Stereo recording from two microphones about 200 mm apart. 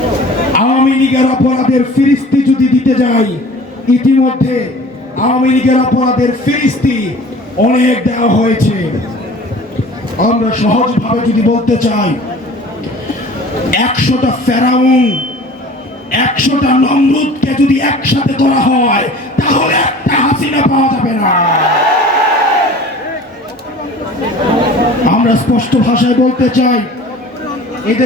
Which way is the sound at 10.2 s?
40° left (ahead or behind).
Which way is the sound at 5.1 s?
35° left (ahead or behind).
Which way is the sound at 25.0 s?
40° left (ahead or behind).